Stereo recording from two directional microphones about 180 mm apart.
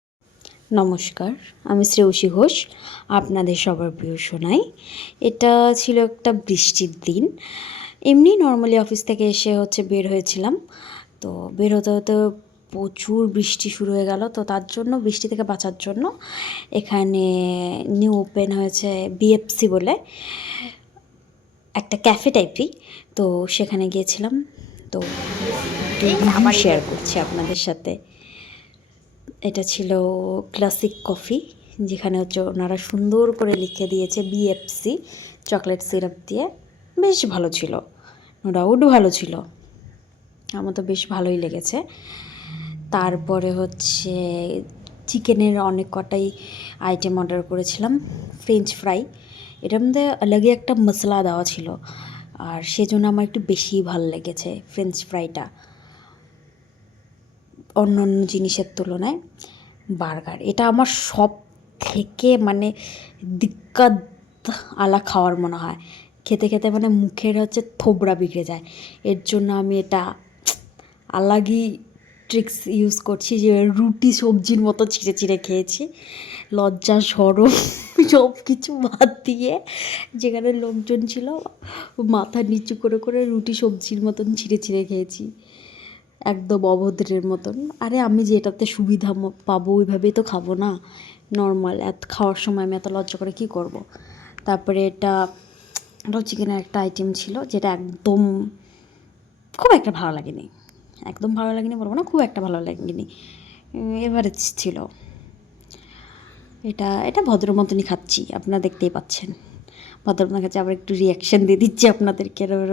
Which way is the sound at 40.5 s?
20° left (ahead or behind).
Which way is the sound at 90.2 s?
35° left (ahead or behind).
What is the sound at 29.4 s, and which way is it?
A woman's voice, 30° left (ahead or behind).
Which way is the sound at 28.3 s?
30° left (ahead or behind).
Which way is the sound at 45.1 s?
25° left (ahead or behind).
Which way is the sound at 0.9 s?
25° left (ahead or behind).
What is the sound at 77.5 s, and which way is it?
A woman's voice, 20° left (ahead or behind).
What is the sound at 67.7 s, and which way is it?
A woman's voice, 25° left (ahead or behind).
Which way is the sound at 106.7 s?
30° left (ahead or behind).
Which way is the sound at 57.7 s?
20° left (ahead or behind).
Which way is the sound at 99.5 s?
30° left (ahead or behind).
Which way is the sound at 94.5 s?
25° left (ahead or behind).